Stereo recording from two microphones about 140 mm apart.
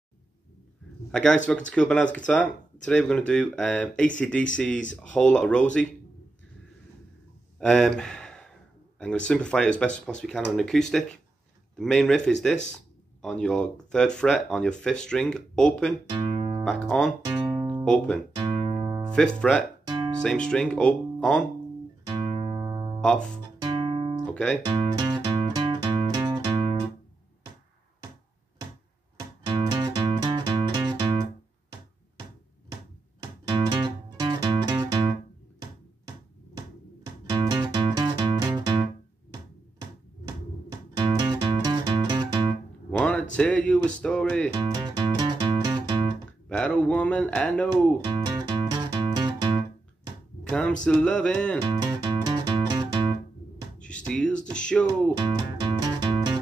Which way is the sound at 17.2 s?
25° right (ahead or behind).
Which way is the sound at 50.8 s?
5° left (ahead or behind).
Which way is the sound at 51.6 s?
35° right (ahead or behind).